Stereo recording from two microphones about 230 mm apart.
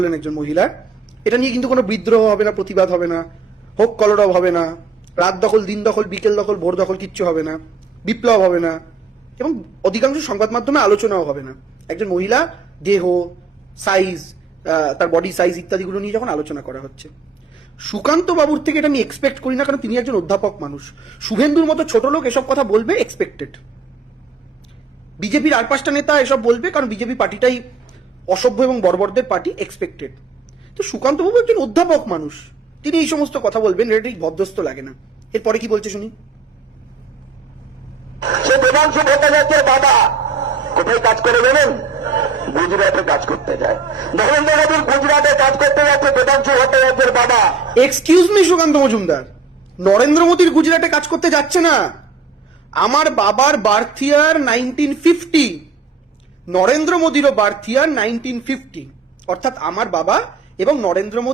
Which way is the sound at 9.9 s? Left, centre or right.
Left.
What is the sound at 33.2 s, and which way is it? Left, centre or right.
Speech, left.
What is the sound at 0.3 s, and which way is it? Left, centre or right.
A man's voice, centre.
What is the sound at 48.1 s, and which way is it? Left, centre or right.
Speech, left.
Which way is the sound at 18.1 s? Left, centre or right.
Left.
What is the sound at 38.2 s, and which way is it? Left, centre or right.
Speech, centre.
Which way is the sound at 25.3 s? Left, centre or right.
Left.